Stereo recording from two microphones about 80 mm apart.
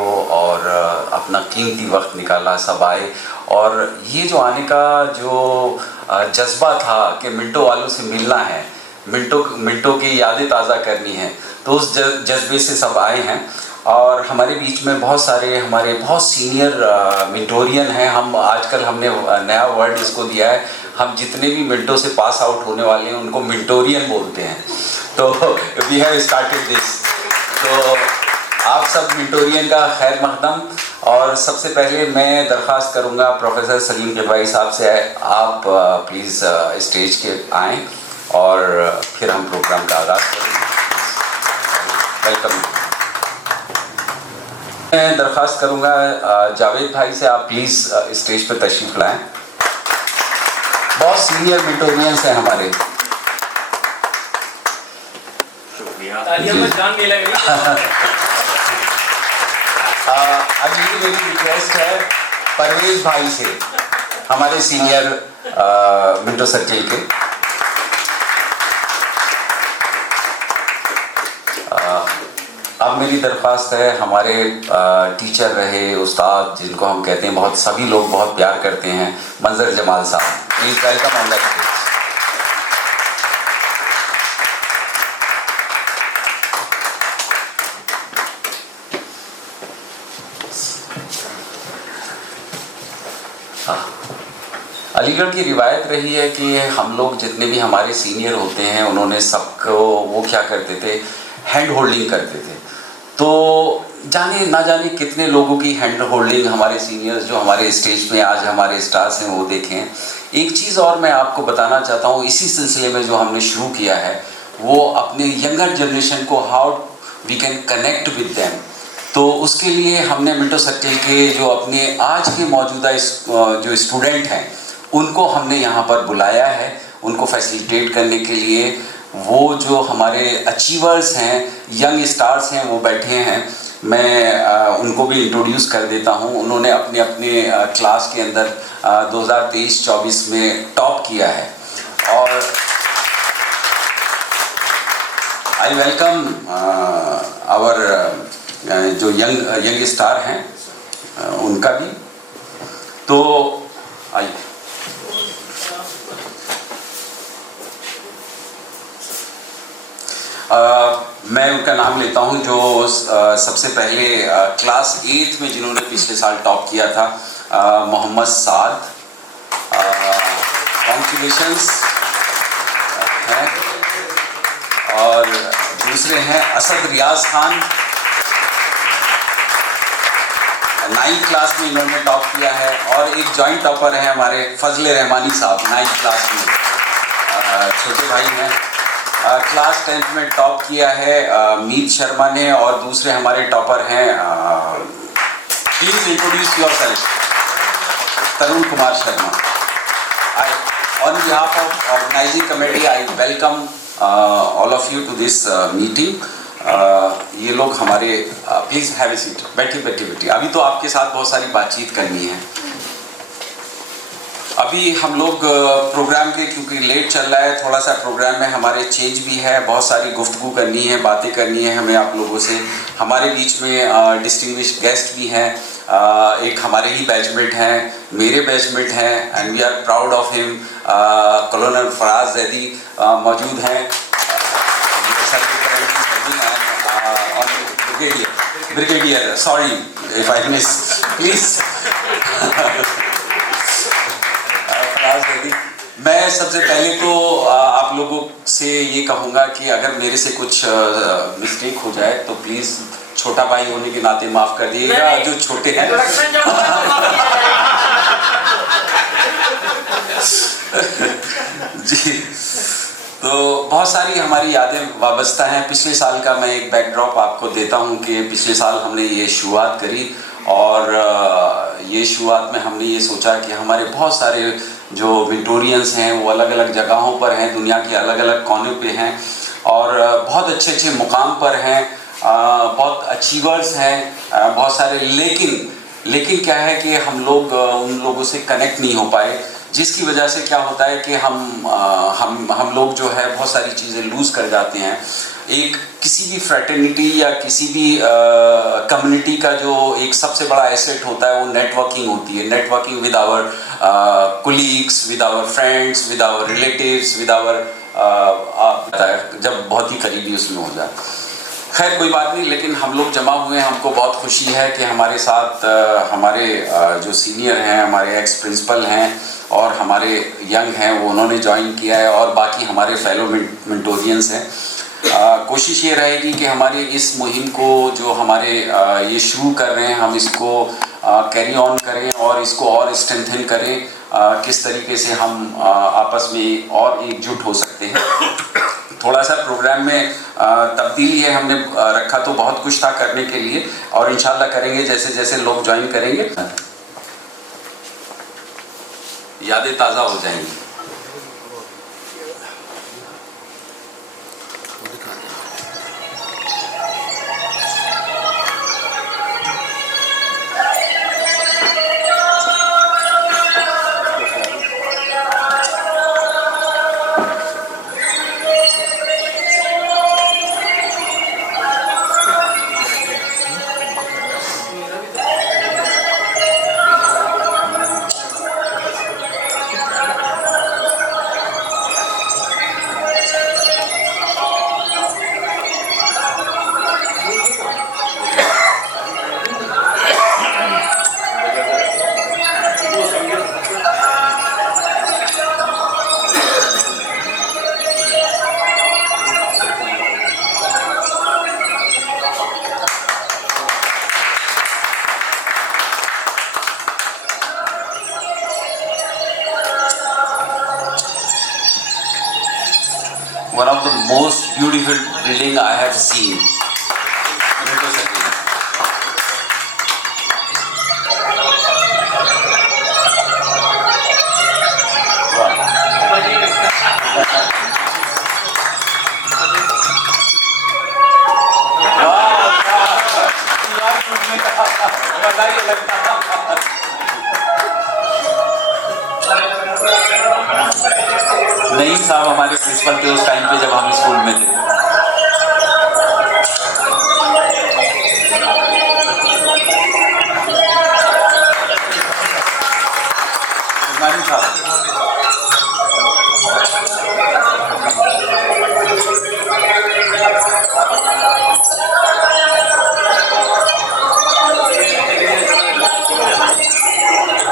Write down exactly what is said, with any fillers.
और अपना कीमती वक्त निकाला, सब आए। और ये जो आने का जो जज्बा था कि मिंटो वालों से मिलना है, मिंटो मिंटो की यादें ताज़ा करनी है, तो उस जज्बे से सब आए हैं। और हमारे बीच में बहुत सारे हमारे बहुत सीनियर मिंटोरियन हैं। हम आजकल हमने नया वर्ड इसको दिया है, हम जितने भी मिंटो से पास आउट होने वाले हैं उनको मिंटोरियन बोलते हैं। तो वी हैव स्टार्टेड दिस। तो आप सब मिंटोरियन का खैर मकदम। और सबसे पहले मैं दरख्वास्त करूंगा प्रोफेसर सलीम किदवाई साहब से, आप प्लीज़ स्टेज के आएँ और फिर हम प्रोग्राम का आगाज़ करेंगे। वेलकम। मैं दरख्वास्त करूंगा जावेद भाई से, आप प्लीज़ स्टेज पर तशरीफ़ लाएँ। बहुत सीनियर मिंटोरियंस हैं हमारे। अगली मेरी रिक्वेस्ट है परवेज भाई से, हमारे सीनियर मिंटो सर्किल के। अब मेरी दरख्वास्त है हमारे टीचर रहे, उस्ताद जिनको हम कहते हैं, बहुत सभी लोग बहुत प्यार करते हैं, मंजर जमाल साहब, please welcome on the stage. Aligarh की रिवायत रही है कि हम लोग जितने भी हमारे सीनियर होते हैं उन्होंने सबको वो क्या करते थे, हैंड होल्डिंग करते थे। तो जाने ना जाने कितने लोगों की हैंड होल्डिंग हमारे सीनियर्स जो हमारे स्टेज में आज हमारे स्टार्स हैं वो देखें। एक चीज़ और मैं आपको बताना चाहता हूँ, इसी सिलसिले में जो हमने शुरू किया है वो अपने यंगर जनरेशन को how we can connect with them. तो उसके लिए हमने मिंटो सर्किल के जो अपने आज के मौजूदा जो स्टूडेंट हैं उनको हमने यहाँ पर बुलाया है, उनको फैसिलिटेट करने के लिए। वो जो हमारे अचीवर्स हैं, यंग स्टार्स हैं, वो बैठे हैं। मैं आ, उनको भी इंट्रोड्यूस कर देता हूँ। उन्होंने अपने अपने आ, क्लास के अंदर दो हज़ार तेईस चौबीस में टॉप किया है। और आई वेलकम आवर जो यंग यंग स्टार हैं आ, उनका भी। तो आइए Uh, मैं उनका नाम लेता हूं जो uh, सबसे पहले uh, क्लास एट्थ में जिन्होंने पिछले साल टॉप किया था, uh, मोहम्मद साद, कॉन्ग्रेचुलेशंस uh, हैं। और दूसरे हैं असद रियाज खान, नाइन्थ क्लास में इन्होंने टॉप किया है। और एक जॉइंट टॉपर है हमारे फजले रहमानी साहब, नाइन्थ क्लास में, uh, छोटे भाई हैं। क्लास टेंथ में टॉप किया है मीत शर्मा ने। और दूसरे हमारे टॉपर हैं, please introduce yourself, Tarun Kumar Sharma. I on behalf of organising committee I welcome all of you to this meeting. ये लोग हमारे, प्लीज हैव ए सीट, बैठिए बैठिए बैठिए। अभी तो आपके साथ बहुत सारी बातचीत करनी है। अभी हम लोग प्रोग्राम के, क्योंकि लेट चल रहा है थोड़ा सा, प्रोग्राम में हमारे चेंज भी है, बहुत सारी गुफ्तगू करनी है, बातें करनी है हमें आप लोगों से। हमारे बीच में डिस्टिंग्विश्ड गेस्ट भी हैं, एक हमारे ही बैचमेट हैं, मेरे बैचमेट हैं, and we are proud of him. कॉलोनल Faraz Zaidi मौजूद हैं, brigadier, sorry if I miss, please. मैं सबसे पहले तो आप लोगों से ये कहूँगा कि अगर मेरे से कुछ मिस्टेक हो जाए तो प्लीज़ छोटा भाई होने के नाते माफ कर दिएगा, जो छोटे हैं जी। तो बहुत सारी हमारी यादें वाबस्ता हैं। पिछले साल का मैं एक बैकड्रॉप आपको देता हूं कि पिछले साल हमने ये शुरुआत करी और ये शुरुआत में हमने ये सोचा कि हमारे बहुत सारे जो विक्टोरियंस हैं वो अलग अलग जगहों पर हैं, दुनिया के अलग अलग कोने पे हैं और बहुत अच्छे अच्छे मुकाम पर हैं, बहुत अचीवर्स हैं बहुत सारे, लेकिन लेकिन क्या है कि हम लोग उन लोगों से कनेक्ट नहीं हो पाए, जिसकी वजह से क्या होता है कि हम हम हम लोग जो है बहुत सारी चीज़ें लूज़ कर जाते हैं। एक किसी भी फ्रेटर्निटी या किसी भी कम्युनिटी का जो एक सबसे बड़ा एसेट होता है वो नेटवर्किंग होती है। Networking with our colleagues, with our friends, with our relatives, with our जब बहुत ही करीबी उसमें हो जाए। खैर कोई बात नहीं, लेकिन हम लोग जमा हुए हैं, हमको बहुत खुशी है कि हमारे साथ हमारे जो सीनियर हैं, हमारे एक्स प्रिंसिपल हैं और हमारे यंग हैं वो उन्होंने ज्वाइन किया है और बाकी हमारे फेलो मेंटोरियंस हैं। कोशिश ये रहेगी कि हमारे इस मुहिम को जो हमारे आ, ये शुरू कर रहे हैं हम इसको कैरी ऑन करें और इसको और स्ट्रेंथन करें, आ, किस तरीके से हम आ, आपस में और एकजुट हो सकते हैं। थोड़ा सा प्रोग्राम में तब्दीली है, हमने रखा तो बहुत कुछ था करने के लिए और इंशाल्लाह करेंगे जैसे जैसे लोग ज्वाइन करेंगे, यादें ताज़ा हो जाएंगी। One of the most beautiful building I have seen. नहीं साहब हमारे प्रिंसिपल थे उस टाइम पे जब हम स्कूल में थे।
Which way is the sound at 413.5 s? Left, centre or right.
Right.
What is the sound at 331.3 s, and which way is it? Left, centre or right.
A man's voice, right.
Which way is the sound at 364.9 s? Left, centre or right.
Right.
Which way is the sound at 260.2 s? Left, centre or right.
Right.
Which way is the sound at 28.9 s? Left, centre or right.
Right.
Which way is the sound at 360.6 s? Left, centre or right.
Right.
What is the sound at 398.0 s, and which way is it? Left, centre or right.
Music, right.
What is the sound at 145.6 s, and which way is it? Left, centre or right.
A man's voice, right.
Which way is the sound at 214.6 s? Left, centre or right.
Right.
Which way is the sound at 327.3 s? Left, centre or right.
Right.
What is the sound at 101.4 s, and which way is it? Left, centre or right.
Speech, right.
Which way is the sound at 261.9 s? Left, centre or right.
Right.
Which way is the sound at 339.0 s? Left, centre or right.
Right.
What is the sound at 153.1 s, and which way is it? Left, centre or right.
A man's voice, right.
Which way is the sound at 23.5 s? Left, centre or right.
Right.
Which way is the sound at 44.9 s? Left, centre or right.
Right.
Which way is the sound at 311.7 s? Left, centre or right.
Right.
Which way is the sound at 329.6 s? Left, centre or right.
Right.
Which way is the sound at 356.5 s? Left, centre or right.
Right.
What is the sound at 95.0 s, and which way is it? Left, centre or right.
Speech, right.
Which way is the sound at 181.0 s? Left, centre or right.
Right.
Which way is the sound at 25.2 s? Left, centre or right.
Right.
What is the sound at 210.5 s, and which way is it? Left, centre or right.
A man's voice, right.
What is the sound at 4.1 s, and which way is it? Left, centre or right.
Speech, right.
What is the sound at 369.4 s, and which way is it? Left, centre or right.
Music, right.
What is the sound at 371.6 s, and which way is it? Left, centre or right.
Music, right.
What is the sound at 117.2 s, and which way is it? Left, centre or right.
Speech, right.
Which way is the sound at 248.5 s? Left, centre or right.
Right.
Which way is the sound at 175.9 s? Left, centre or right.
Right.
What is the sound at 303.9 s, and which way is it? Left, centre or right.
A man's voice, right.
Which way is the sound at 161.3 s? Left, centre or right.
Right.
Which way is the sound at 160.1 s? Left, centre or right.
Right.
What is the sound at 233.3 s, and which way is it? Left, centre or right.
A man's voice, right.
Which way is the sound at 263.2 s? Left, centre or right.
Right.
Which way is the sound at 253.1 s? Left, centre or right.
Right.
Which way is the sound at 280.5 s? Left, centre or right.
Right.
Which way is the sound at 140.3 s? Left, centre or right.
Right.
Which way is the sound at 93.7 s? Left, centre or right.
Centre.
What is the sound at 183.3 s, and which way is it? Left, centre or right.
A man's voice, right.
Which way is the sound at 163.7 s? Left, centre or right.
Right.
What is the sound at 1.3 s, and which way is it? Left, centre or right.
Speech, right.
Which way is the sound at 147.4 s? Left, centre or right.
Right.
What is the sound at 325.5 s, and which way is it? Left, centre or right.
A man's voice, right.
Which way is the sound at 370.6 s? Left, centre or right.
Right.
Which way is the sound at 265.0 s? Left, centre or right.
Right.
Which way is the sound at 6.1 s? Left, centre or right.
Right.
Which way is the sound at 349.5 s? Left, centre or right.
Right.